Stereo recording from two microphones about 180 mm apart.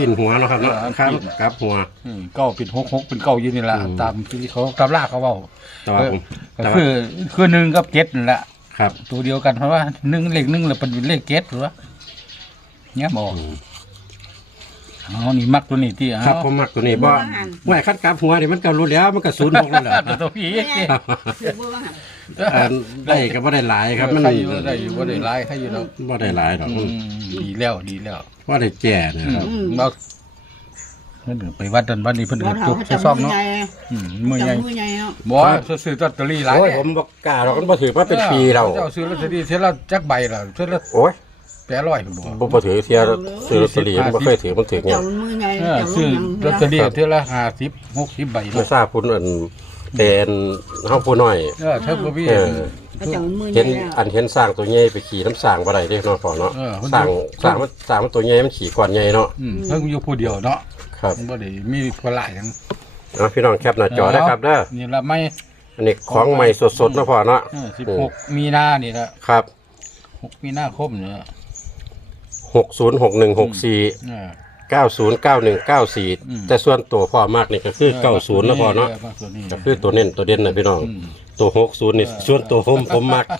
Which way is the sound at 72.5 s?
10° left (ahead or behind).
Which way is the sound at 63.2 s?
10° left (ahead or behind).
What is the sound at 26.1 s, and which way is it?
A man's voice, 65° left (ahead or behind).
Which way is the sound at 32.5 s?
40° right (ahead or behind).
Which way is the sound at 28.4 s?
65° left (ahead or behind).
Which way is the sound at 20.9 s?
55° left (ahead or behind).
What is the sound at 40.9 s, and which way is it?
Speech, 15° left (ahead or behind).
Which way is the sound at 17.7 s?
55° left (ahead or behind).